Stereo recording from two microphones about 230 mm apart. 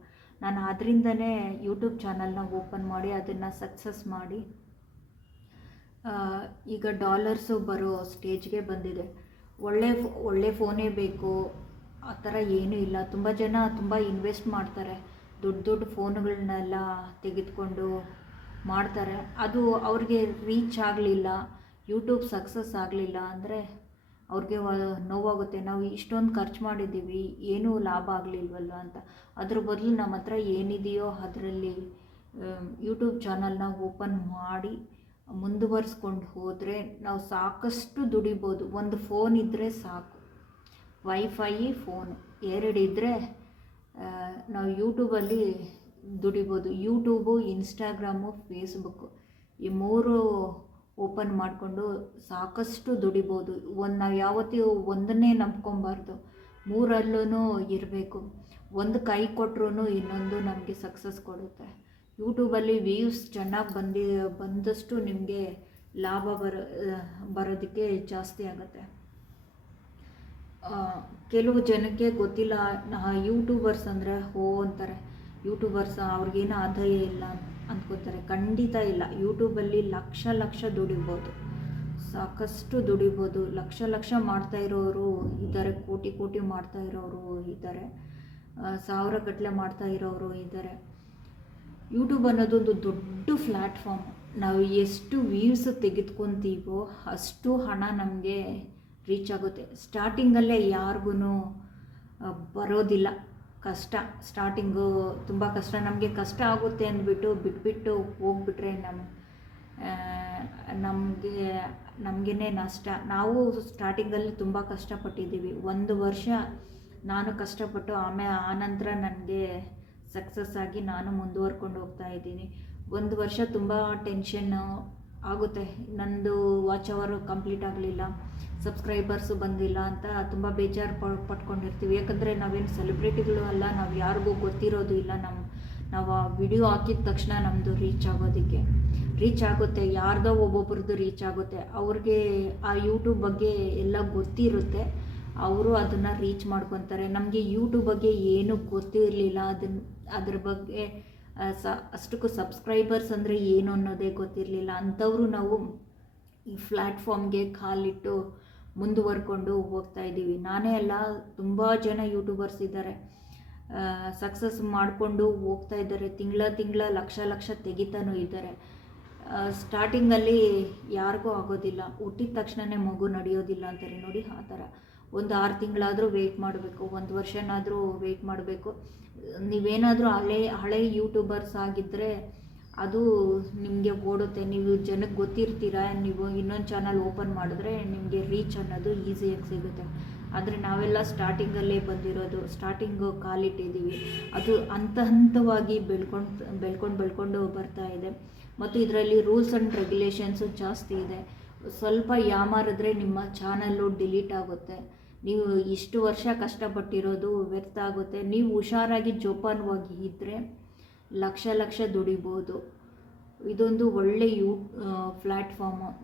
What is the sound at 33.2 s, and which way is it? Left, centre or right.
Speech, centre.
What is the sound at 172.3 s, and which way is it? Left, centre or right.
A woman's voice, centre.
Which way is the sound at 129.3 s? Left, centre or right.
Centre.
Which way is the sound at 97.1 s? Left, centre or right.
Centre.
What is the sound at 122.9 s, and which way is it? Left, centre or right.
A woman's voice, centre.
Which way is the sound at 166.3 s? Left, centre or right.
Centre.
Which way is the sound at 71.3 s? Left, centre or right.
Centre.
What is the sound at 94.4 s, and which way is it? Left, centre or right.
A woman's voice, centre.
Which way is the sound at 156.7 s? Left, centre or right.
Centre.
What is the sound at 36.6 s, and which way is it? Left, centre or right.
Speech, centre.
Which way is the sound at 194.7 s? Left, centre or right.
Centre.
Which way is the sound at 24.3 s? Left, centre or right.
Centre.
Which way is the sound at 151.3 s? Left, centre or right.
Centre.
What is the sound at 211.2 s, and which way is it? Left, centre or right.
A woman's voice, centre.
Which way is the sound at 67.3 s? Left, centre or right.
Centre.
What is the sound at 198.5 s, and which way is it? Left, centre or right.
A woman's voice, centre.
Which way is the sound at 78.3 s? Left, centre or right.
Centre.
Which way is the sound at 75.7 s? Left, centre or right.
Centre.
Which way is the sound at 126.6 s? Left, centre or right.
Centre.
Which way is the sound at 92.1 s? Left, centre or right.
Centre.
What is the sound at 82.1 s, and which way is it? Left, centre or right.
Music, centre.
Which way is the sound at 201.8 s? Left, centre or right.
Centre.